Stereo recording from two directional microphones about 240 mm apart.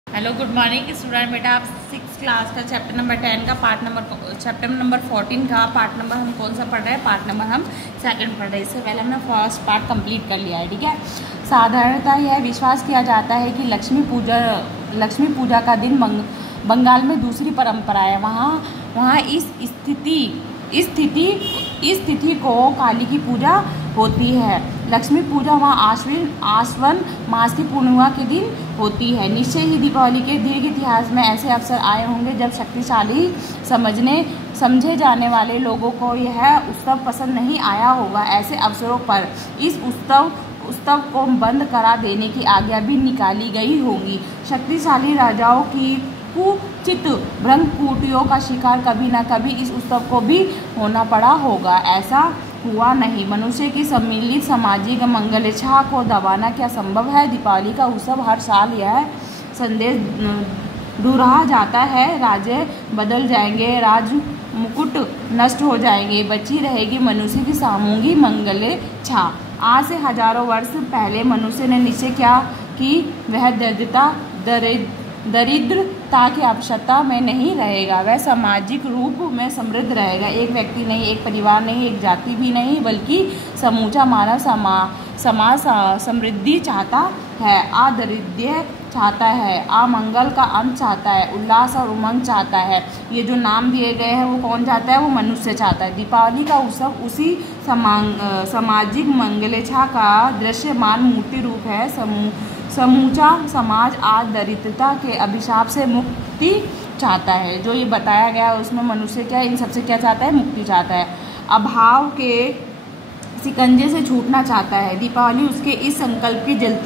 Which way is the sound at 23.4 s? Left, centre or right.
Centre.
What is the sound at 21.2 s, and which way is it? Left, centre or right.
A woman's voice, centre.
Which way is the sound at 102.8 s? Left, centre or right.
Centre.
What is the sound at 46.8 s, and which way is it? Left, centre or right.
A woman's voice, centre.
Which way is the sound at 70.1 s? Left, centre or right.
Centre.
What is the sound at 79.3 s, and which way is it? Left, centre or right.
A woman's voice, centre.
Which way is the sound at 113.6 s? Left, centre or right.
Centre.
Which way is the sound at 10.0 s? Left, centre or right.
Right.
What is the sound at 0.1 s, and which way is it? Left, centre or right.
A woman's voice, right.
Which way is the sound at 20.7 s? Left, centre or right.
Right.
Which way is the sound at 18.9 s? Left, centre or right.
Right.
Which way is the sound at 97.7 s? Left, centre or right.
Centre.